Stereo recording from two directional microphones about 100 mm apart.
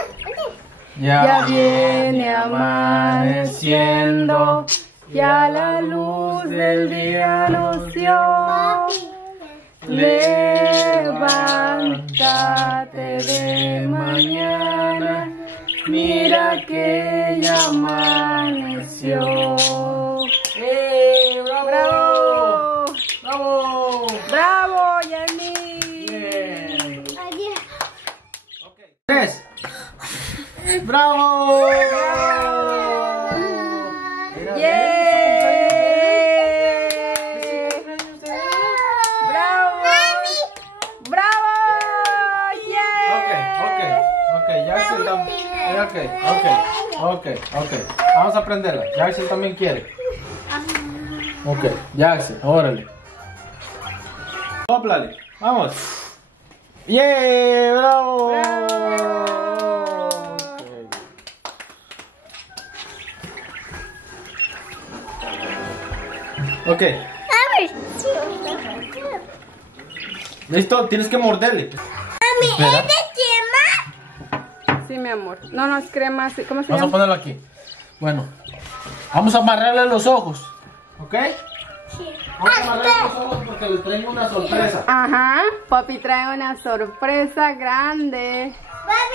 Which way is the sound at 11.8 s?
30° right (ahead or behind).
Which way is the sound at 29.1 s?
20° right (ahead or behind).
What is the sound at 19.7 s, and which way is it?
Music, 20° right (ahead or behind).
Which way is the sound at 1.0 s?
15° right (ahead or behind).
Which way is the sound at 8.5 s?
15° right (ahead or behind).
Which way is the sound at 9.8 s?
20° right (ahead or behind).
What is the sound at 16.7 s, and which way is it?
Mantra, 20° right (ahead or behind).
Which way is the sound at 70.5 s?
15° right (ahead or behind).